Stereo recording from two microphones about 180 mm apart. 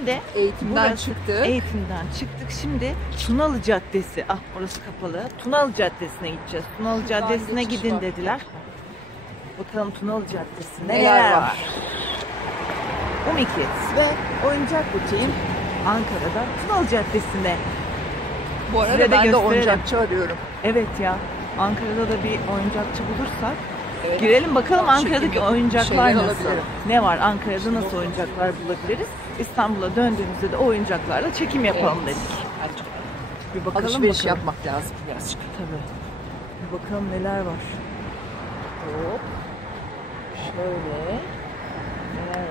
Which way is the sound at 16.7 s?
15° left (ahead or behind).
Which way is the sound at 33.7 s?
30° right (ahead or behind).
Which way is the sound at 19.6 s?
25° right (ahead or behind).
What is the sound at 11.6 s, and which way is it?
Vehicle, 10° left (ahead or behind).